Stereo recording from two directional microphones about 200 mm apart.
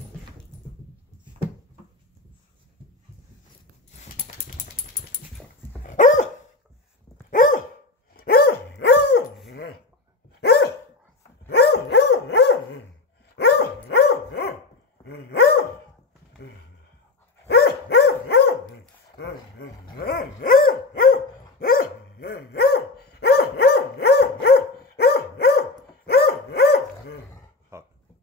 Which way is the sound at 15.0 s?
50° left (ahead or behind).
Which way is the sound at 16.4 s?
55° left (ahead or behind).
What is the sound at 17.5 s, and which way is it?
Dog, 55° left (ahead or behind).